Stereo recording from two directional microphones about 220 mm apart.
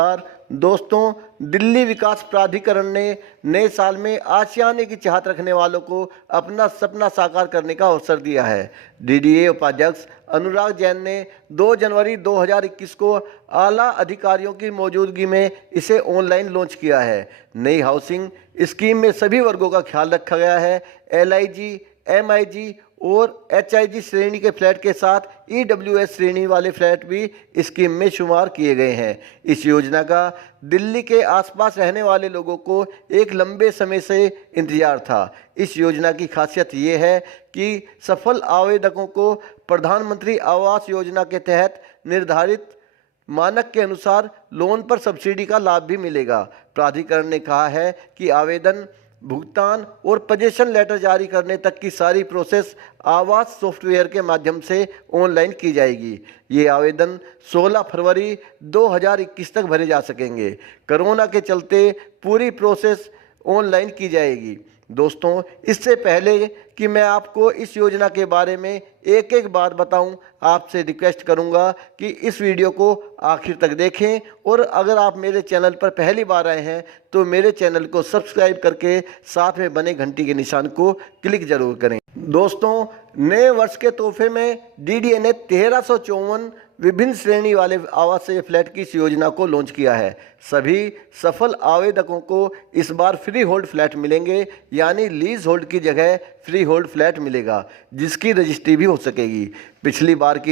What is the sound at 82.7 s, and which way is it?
A man's voice, 25° right (ahead or behind).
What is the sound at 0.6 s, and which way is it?
A man's voice, 45° right (ahead or behind).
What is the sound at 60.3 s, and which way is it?
A man's voice, 40° right (ahead or behind).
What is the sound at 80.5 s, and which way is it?
A man's voice, 45° right (ahead or behind).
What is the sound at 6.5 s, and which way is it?
A man's voice, 30° right (ahead or behind).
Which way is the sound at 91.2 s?
40° right (ahead or behind).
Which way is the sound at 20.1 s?
40° right (ahead or behind).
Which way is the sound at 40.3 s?
40° right (ahead or behind).